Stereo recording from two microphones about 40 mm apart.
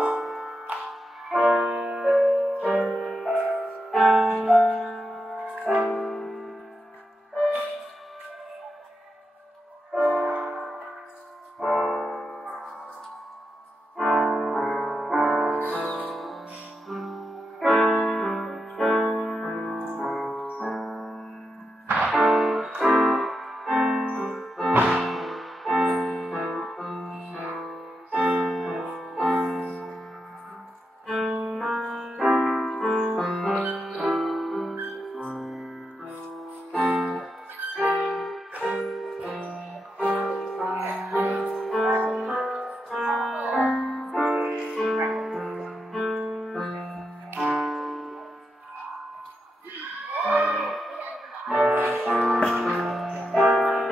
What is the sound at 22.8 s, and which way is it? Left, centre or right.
Keyboard, centre.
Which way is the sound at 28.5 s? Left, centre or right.
Centre.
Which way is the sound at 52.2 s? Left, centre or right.
Centre.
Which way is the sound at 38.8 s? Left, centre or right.
Centre.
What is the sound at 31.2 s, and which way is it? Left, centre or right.
Music, right.